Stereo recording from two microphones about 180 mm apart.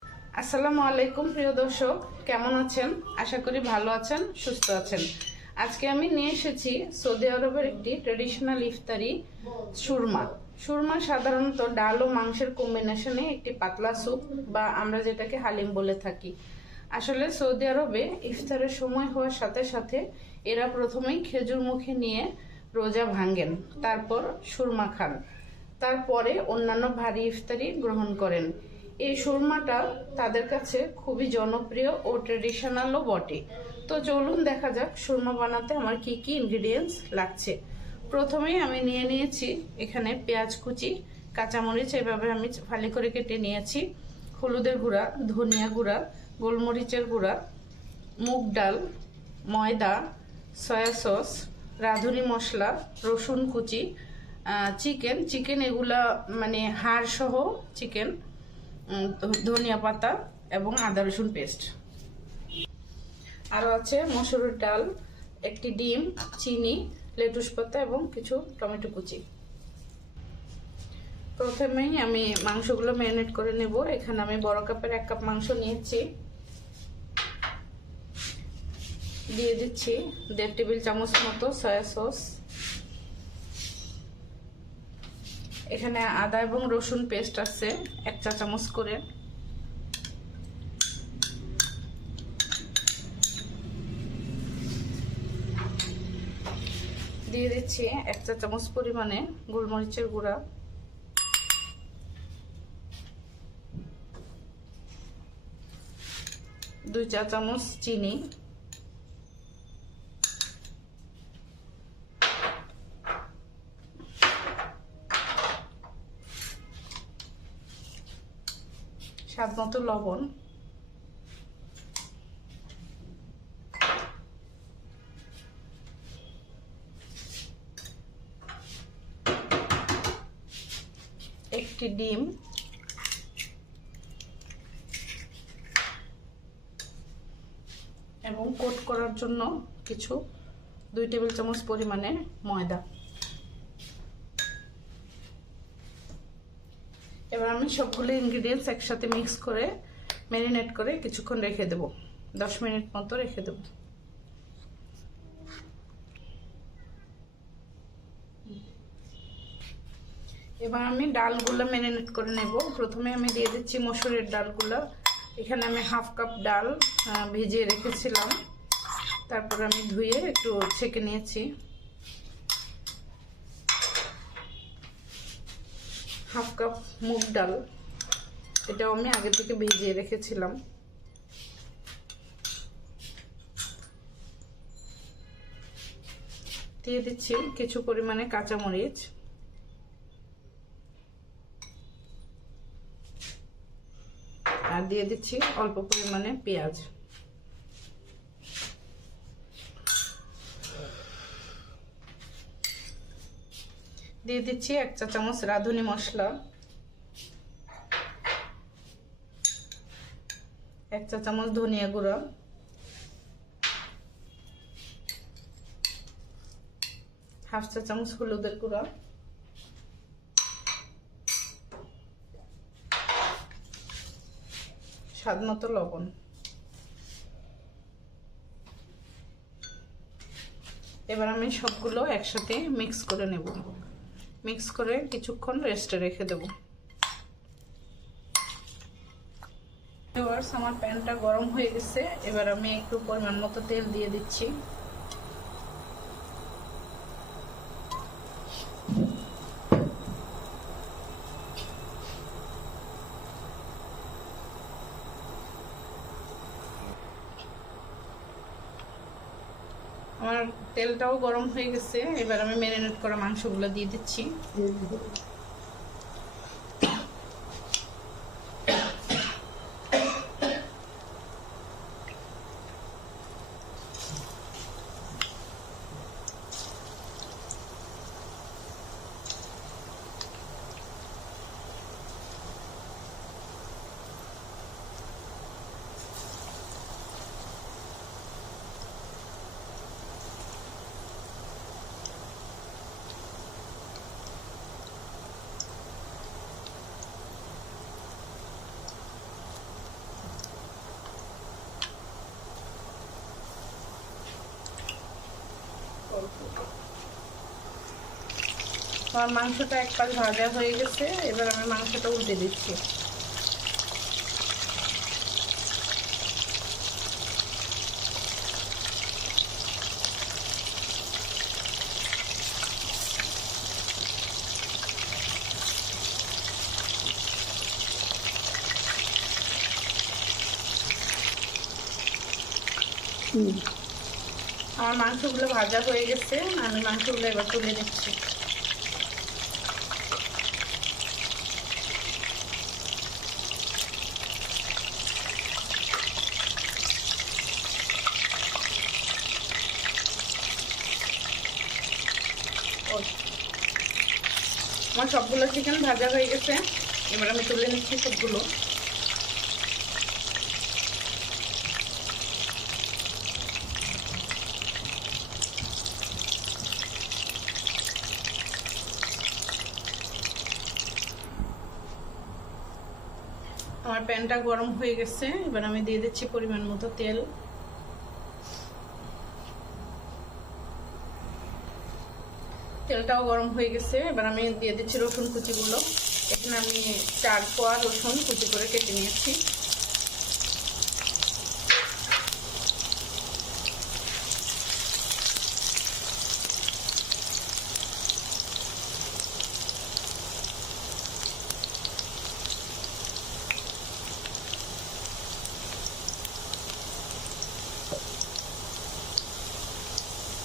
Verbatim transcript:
আসসালামু আলাইকুম প্রিয় দর্শক, কেমন আছেন? আশা করি ভালো আছেন, সুস্থ আছেন। আজকে আমি নিয়ে এসেছি সৌদি আরবের একটি ট্রেডিশনাল ইফতারি সুরমা। সুরমা সাধারণত ডাল ও মাংসের কম্বিনেশনে একটি পাতলা স্যুপ বা আমরা যেটাকে হালিম বলে থাকি। আসলে সৌদি আরবে ইফতারের সময় হওয়ার সাথে সাথে এরা প্রথমেই খেজুর মুখে নিয়ে রোজা ভাঙ্গেন, তারপর সুরমা খান, তারপরে অন্যান্য ভারী ইফতারি গ্রহণ করেন। এই সুরমাটা তাদের কাছে খুবই জনপ্রিয় ও ট্রেডিশনালও বটে। তো চলুন দেখা যাক সুরমা বানাতে আমার কি কি ইনগ্রিডিয়েন্টস লাগছে। প্রথমেই আমি নিয়ে নিয়েছি এখানে পেঁয়াজ কুচি, কাঁচামরিচ এভাবে আমি ফালি করে কেটে নিয়েছি, হলুদের গুঁড়া, ধনিয়া গুঁড়া, গোলমরিচের গুঁড়া, মুগ ডাল, ময়দা, সয়া সস, রাঁধুনি মশলা, রসুন কুচি, চিকেন চিকেন এগুলা মানে হাড় সহ চিকেন, ধনিয়া পাতা এবং আদা রসুন পেস্ট। আরও আছে মসুরের ডাল, একটি ডিম, চিনি, লেটুস পাতা এবং কিছু টমেটো কুচি। প্রথমেই আমি মাংসগুলো ম্যারিনেট করে নেব। এখানে আমি বড় কাপের এক কাপ মাংস নিয়েছি, দিয়ে দিচ্ছি দেড় টেবিল চামচ মতো সয়া সস। এখানে আদা এবং রসুন পেস্ট আছে এক চা চামচ করে। দিয়ে দিচ্ছি এক চা চামচ পরিমাণে গোলমরিচের গুঁড়া, দুই চা চামচ চিনি, স্বাদ মতো লবণ, একটি ডিম, এবং কোট করার জন্য কিছু দুই টেবিল চামচ পরিমাণে ময়দা। এবার আমি সবগুলো ইনগ্রিডিয়েন্টস একসাথে মিক্স করে ম্যারিনেট করে কিছুক্ষণ রেখে দেব, দশ মিনিট মতো রেখে দেব। এবার আমি ডালগুলো ম্যারিনেট করে নেব। প্রথমে আমি দিয়ে দিচ্ছি মসুরের ডালগুলো। এখানে আমি হাফ কাপ ডাল ভিজিয়ে রেখেছিলাম, তারপর আমি ধুয়ে একটু ছেঁকে নিয়েছি। হাফ কাপ মুগ ডাল, এটাও আমি আগে থেকে ভিজিয়ে রেখেছিলাম। দিয়ে দিচ্ছি কিছু পরিমাণে কাঁচামরিচ, আর দিয়ে দিচ্ছি অল্প পরিমাণে পেঁয়াজ। দিয়ে দিচ্ছি এক চা চামচ রাঁধুনি মশলা, এক চা চামচ ধনিয়া গুঁড়ো, হাফ চা চামচ হলুদের গুঁড়ো, স্বাদ মতো লবণ, এবার আমি সবগুলো একসাথে মিক্স করে নেব। মিক্স করে কিছুক্ষণ রেস্টে রেখে দেব। আমার প্যানটা গরম হয়ে গেছে, এবার আমি একটু পরিমাণ মতো তেল দিয়ে দিচ্ছি। আমার তেলটাও গরম হয়ে গেছে, এবার আমি ম্যারিনেট করা মাংসগুলো দিয়ে দিচ্ছি। আমার মাংসটা এক পাশ ভাজা হয়ে গেছে, এবার আমি মাংসটা উল্টে দিচ্ছি। আমার মাংসগুলো ভাজা হয়ে গেছে, আমি মাংসগুলো এবার তুলে দিচ্ছি। আমার সবগুলো চিকেন ভাজা হয়ে গেছে, এবার আমি তুলে নিচ্ছি সবগুলো। আমার প্যানটা গরম হয়ে গেছে, এবার আমি দিয়ে দিচ্ছি পরিমাণ মতো তেল। তেলটাও গরম হয়ে গেছে, এবার আমি দিয়ে দিচ্ছি রসুন কুচিগুলো। এখানে আমি চার কোয়া রসুন কুচি করে কেটে নিয়েছি।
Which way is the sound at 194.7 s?
10° left (ahead or behind).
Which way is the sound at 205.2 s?
Centre (ahead or behind).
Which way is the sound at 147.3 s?
25° left (ahead or behind).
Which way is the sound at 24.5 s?
5° left (ahead or behind).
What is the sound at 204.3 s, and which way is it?
Speech, 5° left (ahead or behind).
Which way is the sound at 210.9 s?
10° left (ahead or behind).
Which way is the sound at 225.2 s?
15° left (ahead or behind).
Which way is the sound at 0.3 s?
5° left (ahead or behind).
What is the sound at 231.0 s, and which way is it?
Speech, 15° left (ahead or behind).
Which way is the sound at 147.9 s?
10° left (ahead or behind).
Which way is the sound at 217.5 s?
10° left (ahead or behind).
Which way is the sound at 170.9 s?
15° left (ahead or behind).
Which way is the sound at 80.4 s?
10° left (ahead or behind).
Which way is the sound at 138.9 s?
20° left (ahead or behind).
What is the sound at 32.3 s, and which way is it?
A woman's voice, 5° left (ahead or behind).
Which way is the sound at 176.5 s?
15° left (ahead or behind).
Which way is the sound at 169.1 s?
10° left (ahead or behind).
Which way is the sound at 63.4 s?
30° left (ahead or behind).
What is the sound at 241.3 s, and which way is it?
A woman's voice, 15° left (ahead or behind).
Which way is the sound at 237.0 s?
5° left (ahead or behind).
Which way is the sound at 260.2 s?
5° left (ahead or behind).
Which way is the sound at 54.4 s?
5° left (ahead or behind).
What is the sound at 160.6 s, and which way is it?
Speech, 15° left (ahead or behind).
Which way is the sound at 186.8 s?
10° left (ahead or behind).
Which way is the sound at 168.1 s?
Centre (ahead or behind).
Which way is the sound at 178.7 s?
20° left (ahead or behind).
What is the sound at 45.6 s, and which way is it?
Speech, 5° right (ahead or behind).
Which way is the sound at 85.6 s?
15° left (ahead or behind).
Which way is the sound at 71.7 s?
10° left (ahead or behind).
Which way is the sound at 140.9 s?
20° left (ahead or behind).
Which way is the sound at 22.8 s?
5° left (ahead or behind).